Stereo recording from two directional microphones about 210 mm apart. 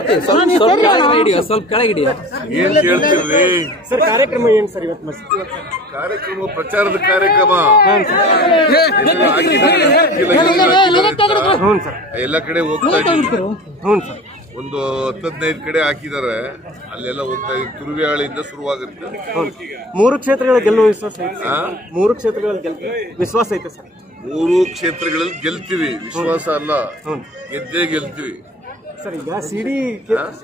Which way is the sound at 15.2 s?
5° right (ahead or behind).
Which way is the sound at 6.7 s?
10° right (ahead or behind).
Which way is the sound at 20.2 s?
5° right (ahead or behind).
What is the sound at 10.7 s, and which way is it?
Speech, 20° left (ahead or behind).